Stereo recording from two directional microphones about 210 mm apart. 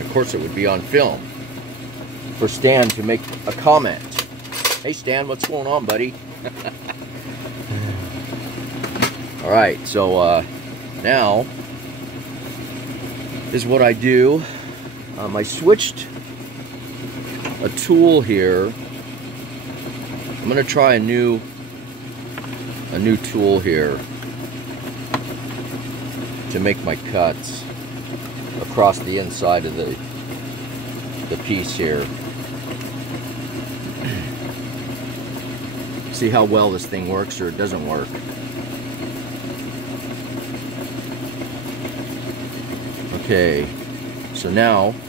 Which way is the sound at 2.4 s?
15° right (ahead or behind).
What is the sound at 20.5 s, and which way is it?
Speech, 45° right (ahead or behind).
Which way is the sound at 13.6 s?
45° right (ahead or behind).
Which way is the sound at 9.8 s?
15° right (ahead or behind).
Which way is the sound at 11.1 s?
35° right (ahead or behind).